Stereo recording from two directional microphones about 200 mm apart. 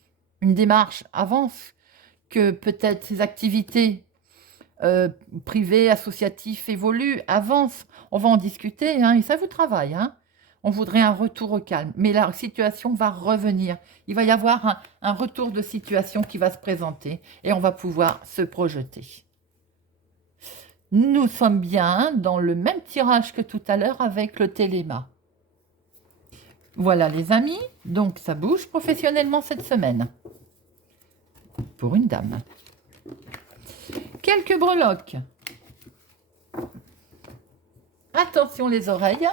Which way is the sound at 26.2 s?
35° right (ahead or behind).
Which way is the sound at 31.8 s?
45° right (ahead or behind).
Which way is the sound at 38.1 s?
50° right (ahead or behind).